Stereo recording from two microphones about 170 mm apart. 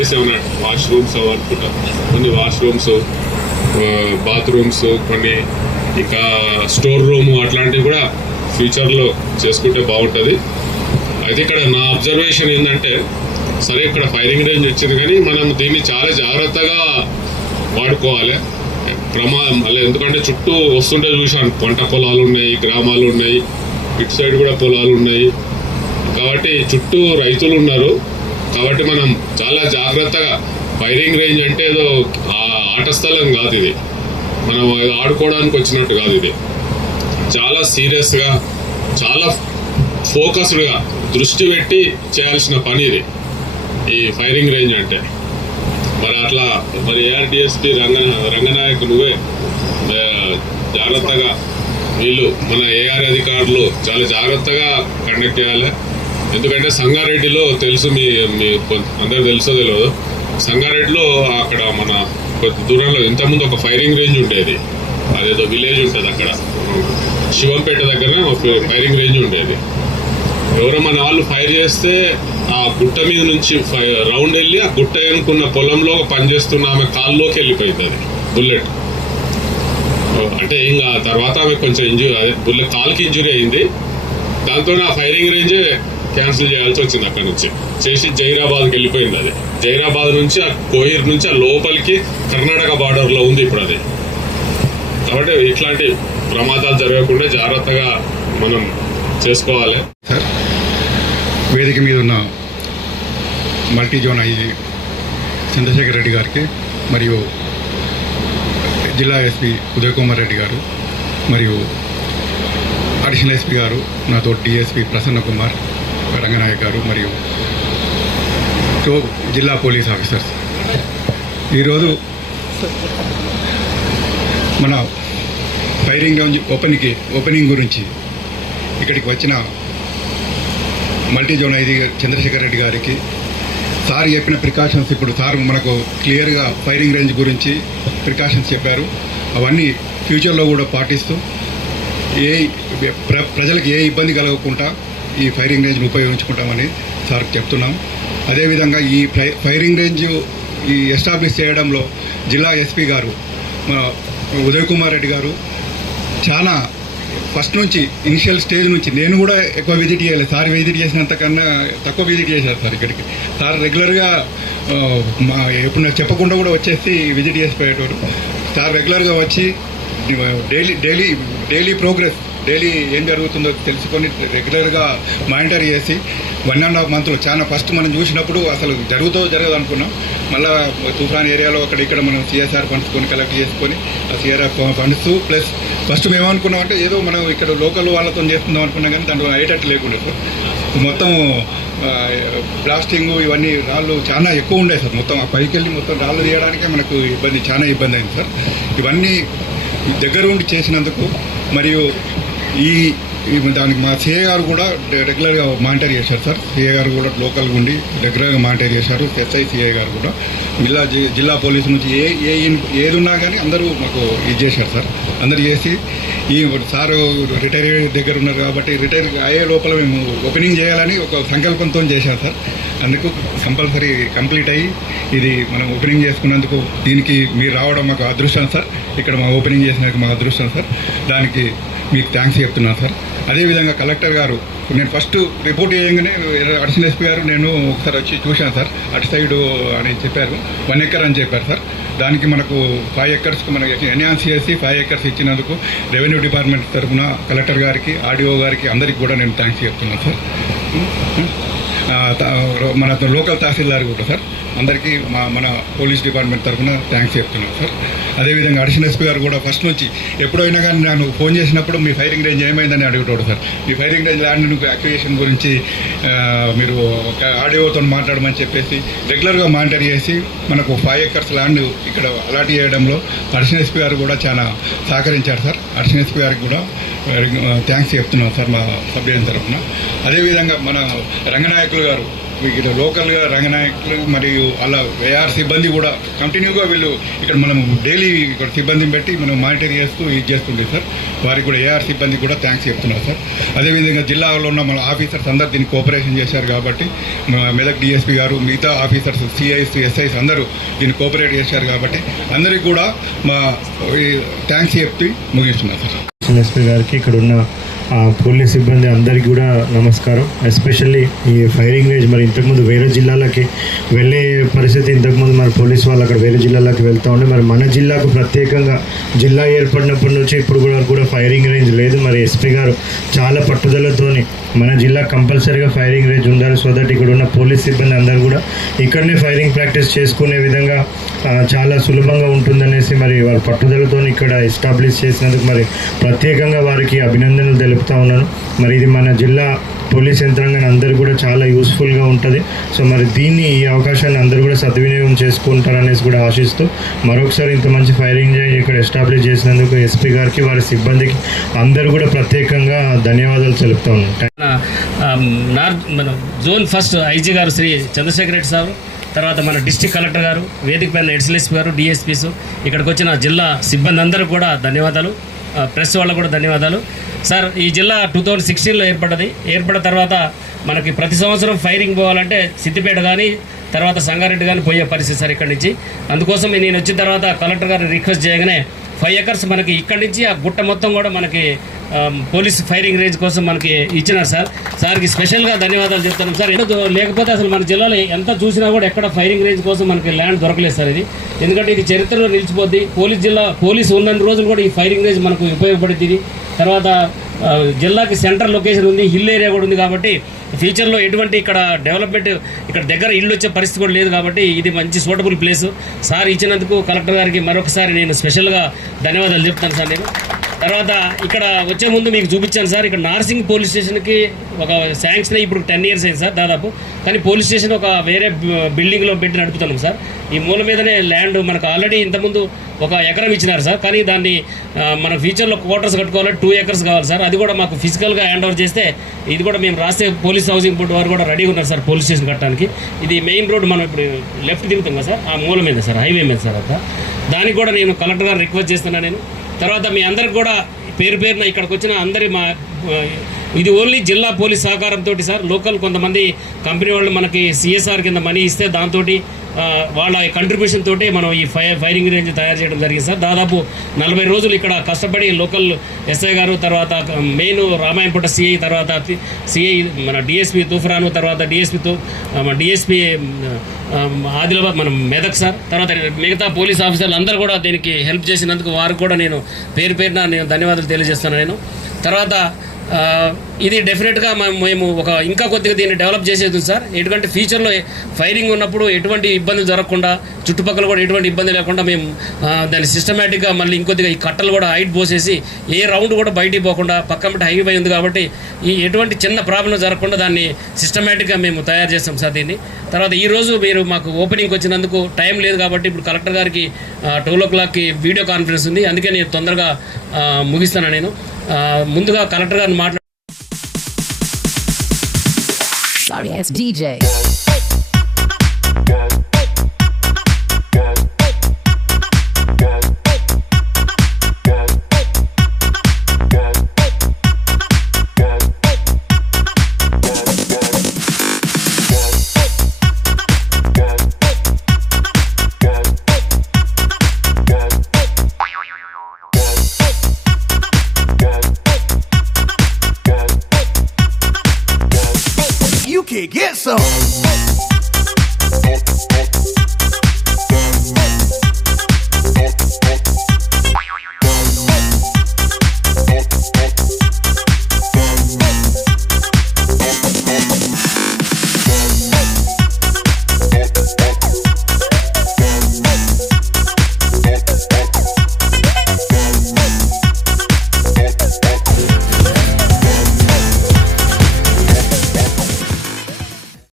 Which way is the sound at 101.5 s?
60° right (ahead or behind).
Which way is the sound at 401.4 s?
45° right (ahead or behind).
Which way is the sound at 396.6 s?
40° right (ahead or behind).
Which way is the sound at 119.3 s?
60° right (ahead or behind).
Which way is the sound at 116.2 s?
60° right (ahead or behind).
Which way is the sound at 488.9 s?
40° right (ahead or behind).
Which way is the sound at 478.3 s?
65° right (ahead or behind).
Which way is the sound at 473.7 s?
40° right (ahead or behind).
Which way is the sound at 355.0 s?
50° right (ahead or behind).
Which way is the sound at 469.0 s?
40° right (ahead or behind).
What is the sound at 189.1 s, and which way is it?
Speech, 60° right (ahead or behind).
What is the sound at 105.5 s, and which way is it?
Speech, 60° right (ahead or behind).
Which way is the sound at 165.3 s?
60° right (ahead or behind).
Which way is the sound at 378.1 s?
45° right (ahead or behind).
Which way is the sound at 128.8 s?
55° right (ahead or behind).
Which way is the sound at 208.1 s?
55° right (ahead or behind).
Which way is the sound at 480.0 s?
35° right (ahead or behind).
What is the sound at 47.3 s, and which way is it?
A man's voice, 45° right (ahead or behind).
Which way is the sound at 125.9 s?
55° right (ahead or behind).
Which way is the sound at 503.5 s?
Centre (ahead or behind).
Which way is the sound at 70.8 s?
45° right (ahead or behind).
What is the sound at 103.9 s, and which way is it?
Speech, 60° right (ahead or behind).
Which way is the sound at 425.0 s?
45° right (ahead or behind).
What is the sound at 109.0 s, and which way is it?
Speech, 65° right (ahead or behind).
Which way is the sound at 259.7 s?
60° right (ahead or behind).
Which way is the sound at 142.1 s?
60° right (ahead or behind).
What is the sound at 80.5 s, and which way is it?
A man's voice, 45° right (ahead or behind).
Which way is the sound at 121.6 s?
60° right (ahead or behind).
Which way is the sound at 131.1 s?
60° right (ahead or behind).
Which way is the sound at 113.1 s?
65° right (ahead or behind).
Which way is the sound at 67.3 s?
45° right (ahead or behind).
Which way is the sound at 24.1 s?
40° right (ahead or behind).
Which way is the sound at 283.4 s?
55° right (ahead or behind).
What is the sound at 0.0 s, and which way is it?
A man's voice, 45° right (ahead or behind).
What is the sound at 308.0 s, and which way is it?
Speech, 60° right (ahead or behind).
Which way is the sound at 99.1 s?
45° right (ahead or behind).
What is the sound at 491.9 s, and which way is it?
A man's voice, 40° right (ahead or behind).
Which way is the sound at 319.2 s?
60° right (ahead or behind).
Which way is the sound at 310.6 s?
60° right (ahead or behind).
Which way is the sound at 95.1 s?
40° right (ahead or behind).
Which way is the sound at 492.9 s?
70° right (ahead or behind).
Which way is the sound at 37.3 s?
45° right (ahead or behind).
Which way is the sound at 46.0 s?
40° right (ahead or behind).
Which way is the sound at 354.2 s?
50° right (ahead or behind).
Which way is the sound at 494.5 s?
35° right (ahead or behind).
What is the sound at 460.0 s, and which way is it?
A man's voice, 45° right (ahead or behind).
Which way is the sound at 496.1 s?
70° right (ahead or behind).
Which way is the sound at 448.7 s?
45° right (ahead or behind).